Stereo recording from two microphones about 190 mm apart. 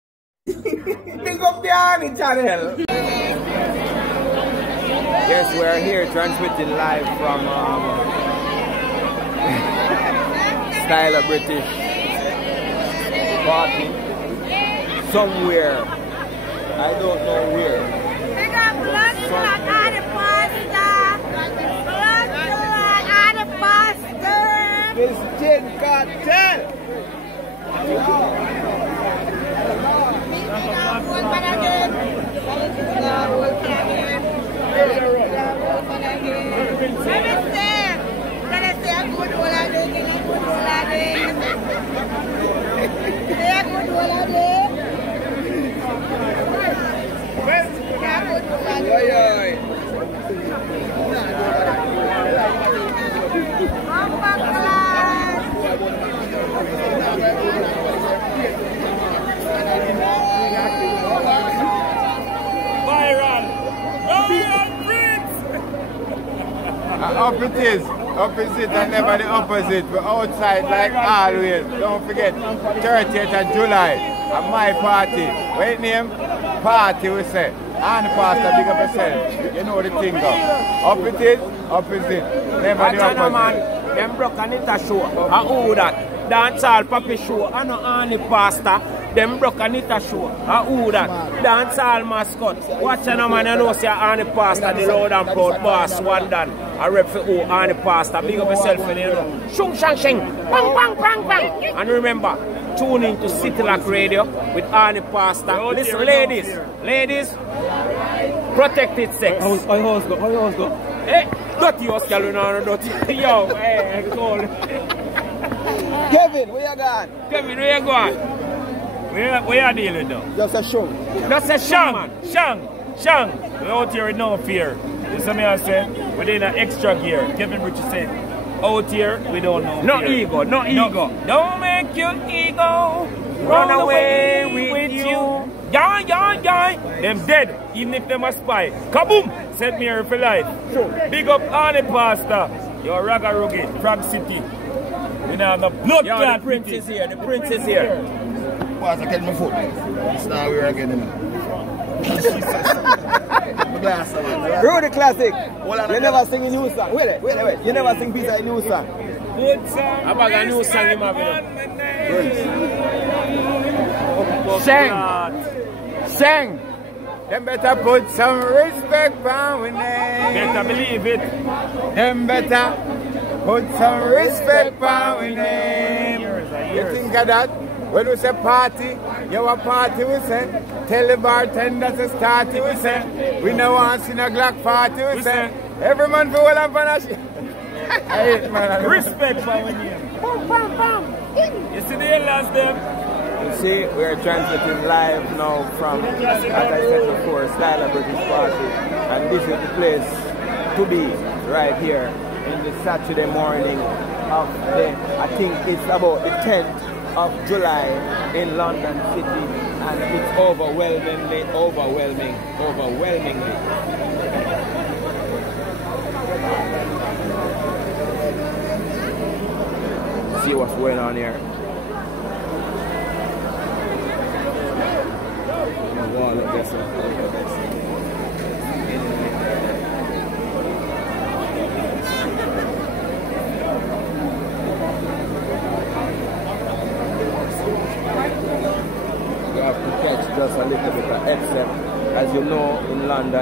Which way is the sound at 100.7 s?
10° left (ahead or behind).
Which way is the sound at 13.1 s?
60° right (ahead or behind).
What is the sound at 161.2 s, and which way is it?
Speech, 50° right (ahead or behind).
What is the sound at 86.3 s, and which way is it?
Speech, 5° right (ahead or behind).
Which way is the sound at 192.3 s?
35° right (ahead or behind).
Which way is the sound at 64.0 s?
35° right (ahead or behind).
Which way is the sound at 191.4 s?
45° left (ahead or behind).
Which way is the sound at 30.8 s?
10° left (ahead or behind).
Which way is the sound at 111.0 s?
15° right (ahead or behind).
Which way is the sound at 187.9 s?
Centre (ahead or behind).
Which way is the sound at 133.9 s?
10° left (ahead or behind).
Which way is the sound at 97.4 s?
10° right (ahead or behind).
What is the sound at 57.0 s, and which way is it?
Chatter, 50° left (ahead or behind).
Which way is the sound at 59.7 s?
35° left (ahead or behind).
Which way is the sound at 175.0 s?
25° left (ahead or behind).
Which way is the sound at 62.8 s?
35° right (ahead or behind).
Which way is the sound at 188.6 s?
15° right (ahead or behind).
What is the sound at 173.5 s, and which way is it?
A man's voice, 15° right (ahead or behind).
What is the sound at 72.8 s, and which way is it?
Speech, 5° right (ahead or behind).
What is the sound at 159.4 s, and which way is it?
Speech, 60° right (ahead or behind).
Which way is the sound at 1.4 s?
10° left (ahead or behind).